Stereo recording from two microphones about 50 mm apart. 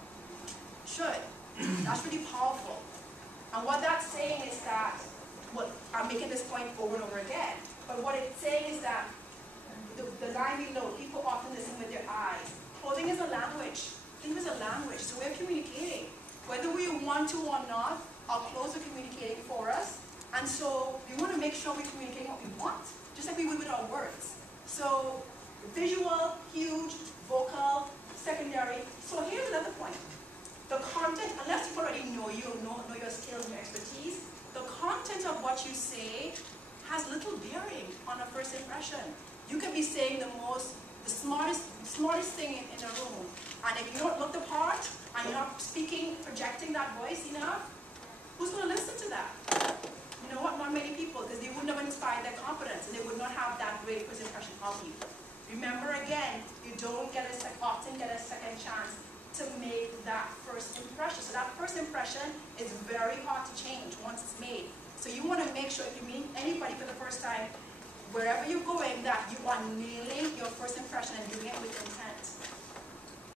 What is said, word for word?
Should. That's really powerful. And what that's saying is that, what I'm making this point over and over again, but what it's saying is that the, the line below, people often listen with their eyes. Clothing is a language. Think is a language, so we're communicating. Whether we want to or not, our clothes are communicating for us, and so we want to make sure we're communicating what we want, just like we would with our words. So, visual, huge, vocal, secondary. So here's another point. The content, unless people already know you, know, know your skills and your expertise, the content of what you say has little bearing on a first impression. You could be saying the most, the smartest, smartest thing in, in a room, and if you don't look the part, and you're not speaking, projecting that voice enough, who's going to listen to that? You know what? Not many people, because they wouldn't have inspired their confidence, and they would not have that great first impression of you. Remember again, you don't get a sec often get a second chance to make that first impression. So that first impression is very hard to change once it's made. So you want to make sure if you meet anybody for the first time, wherever you're going, that you are nailing your first impression and doing it with intent.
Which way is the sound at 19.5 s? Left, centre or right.
Left.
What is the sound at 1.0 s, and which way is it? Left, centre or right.
A woman's voice, centre.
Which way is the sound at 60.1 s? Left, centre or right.
Centre.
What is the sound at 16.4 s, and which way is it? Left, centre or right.
A woman's voice, centre.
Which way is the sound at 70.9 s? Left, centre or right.
Centre.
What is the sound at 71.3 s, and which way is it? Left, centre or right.
Speech, left.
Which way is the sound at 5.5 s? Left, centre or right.
Centre.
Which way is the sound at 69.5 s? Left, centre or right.
Left.